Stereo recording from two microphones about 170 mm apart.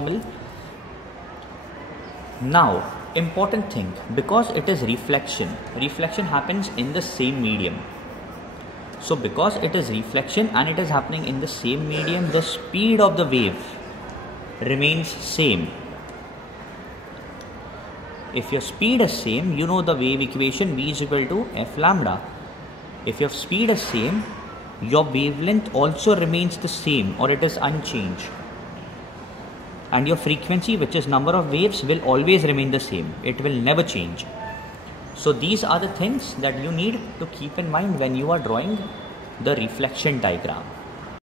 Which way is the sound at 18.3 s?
35° left (ahead or behind).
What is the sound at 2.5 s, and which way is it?
Speech, 30° left (ahead or behind).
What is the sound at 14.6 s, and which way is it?
Speech, 40° left (ahead or behind).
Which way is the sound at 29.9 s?
35° left (ahead or behind).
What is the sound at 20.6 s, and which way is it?
Speech, 35° left (ahead or behind).